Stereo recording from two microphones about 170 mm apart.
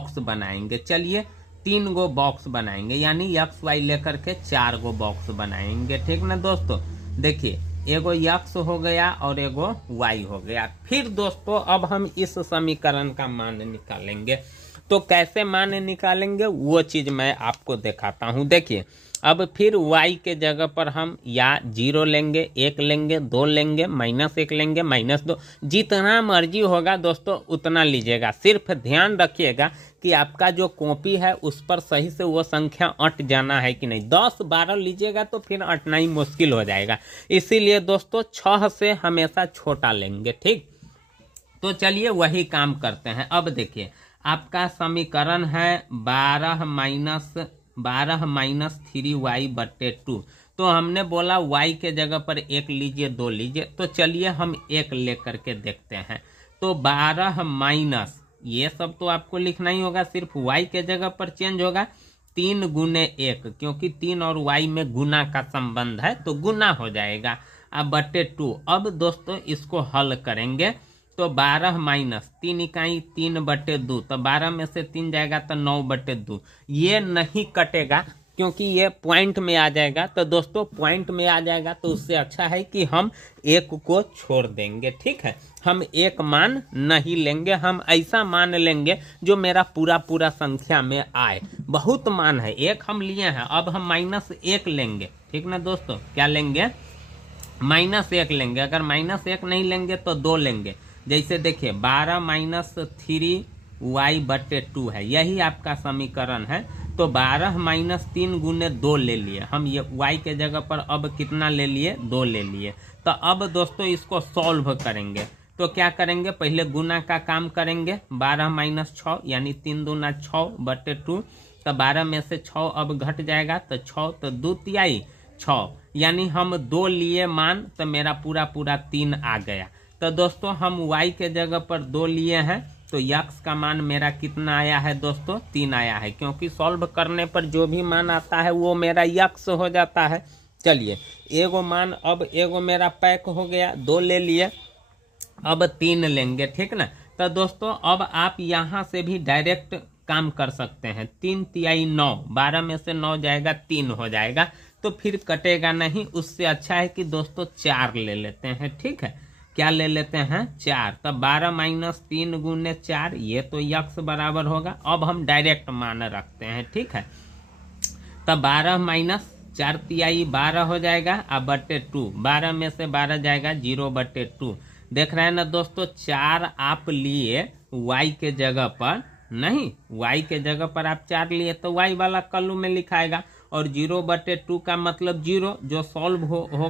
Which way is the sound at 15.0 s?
15° right (ahead or behind).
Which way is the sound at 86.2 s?
10° right (ahead or behind).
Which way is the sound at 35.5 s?
15° right (ahead or behind).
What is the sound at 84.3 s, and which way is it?
Speech, 50° right (ahead or behind).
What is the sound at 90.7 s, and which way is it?
Speech, 25° right (ahead or behind).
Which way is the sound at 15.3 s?
5° right (ahead or behind).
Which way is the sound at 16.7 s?
Centre (ahead or behind).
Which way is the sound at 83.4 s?
10° left (ahead or behind).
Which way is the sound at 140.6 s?
25° right (ahead or behind).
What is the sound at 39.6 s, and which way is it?
Speech, 25° right (ahead or behind).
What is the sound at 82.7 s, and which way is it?
Speech, 5° right (ahead or behind).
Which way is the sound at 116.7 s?
10° right (ahead or behind).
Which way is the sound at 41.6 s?
5° right (ahead or behind).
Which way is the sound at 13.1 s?
70° right (ahead or behind).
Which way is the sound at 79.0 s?
Centre (ahead or behind).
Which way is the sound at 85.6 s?
35° right (ahead or behind).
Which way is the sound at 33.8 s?
20° right (ahead or behind).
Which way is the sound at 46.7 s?
5° right (ahead or behind).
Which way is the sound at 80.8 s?
20° right (ahead or behind).